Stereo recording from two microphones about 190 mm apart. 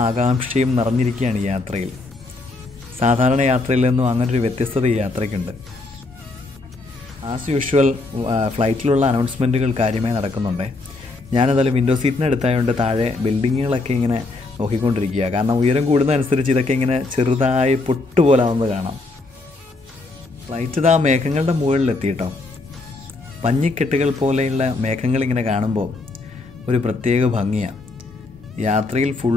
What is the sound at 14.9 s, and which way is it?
A man's voice, 30° right (ahead or behind).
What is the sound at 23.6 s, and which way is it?
Speech, 35° right (ahead or behind).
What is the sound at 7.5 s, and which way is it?
A man's voice, 30° right (ahead or behind).